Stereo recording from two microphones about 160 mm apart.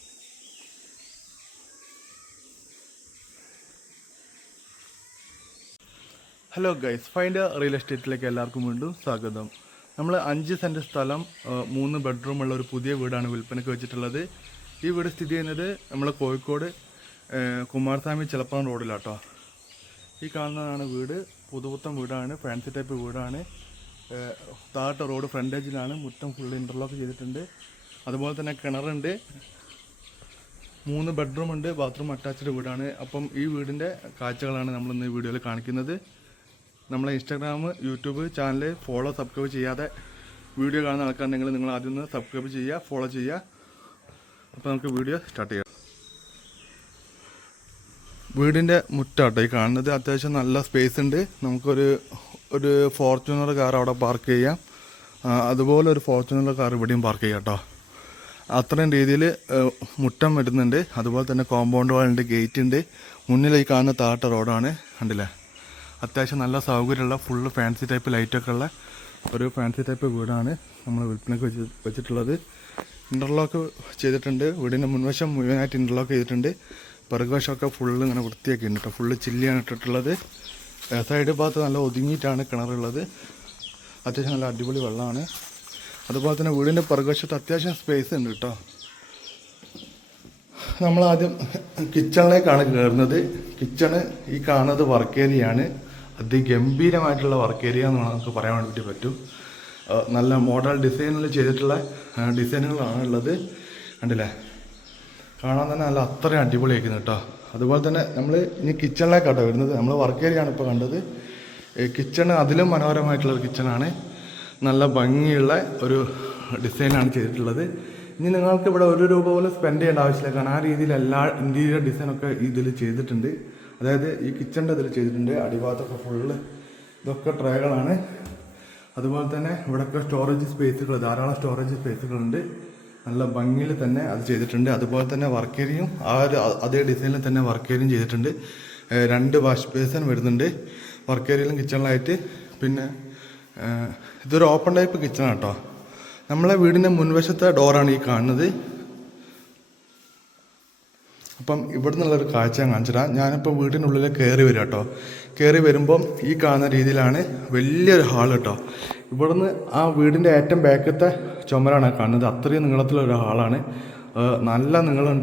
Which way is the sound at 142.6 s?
10° right (ahead or behind).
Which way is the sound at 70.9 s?
20° left (ahead or behind).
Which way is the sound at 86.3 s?
25° right (ahead or behind).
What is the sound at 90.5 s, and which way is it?
Speech, 25° right (ahead or behind).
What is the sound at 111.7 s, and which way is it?
A man's voice, 5° right (ahead or behind).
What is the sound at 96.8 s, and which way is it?
A man's voice, 5° right (ahead or behind).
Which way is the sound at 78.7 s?
15° right (ahead or behind).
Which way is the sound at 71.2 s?
10° left (ahead or behind).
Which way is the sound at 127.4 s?
5° left (ahead or behind).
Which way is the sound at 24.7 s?
15° left (ahead or behind).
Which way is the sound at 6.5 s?
Centre (ahead or behind).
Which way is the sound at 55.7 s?
25° left (ahead or behind).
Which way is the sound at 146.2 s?
15° right (ahead or behind).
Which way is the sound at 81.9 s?
5° right (ahead or behind).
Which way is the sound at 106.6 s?
15° left (ahead or behind).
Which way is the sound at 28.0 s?
5° left (ahead or behind).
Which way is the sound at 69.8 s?
20° left (ahead or behind).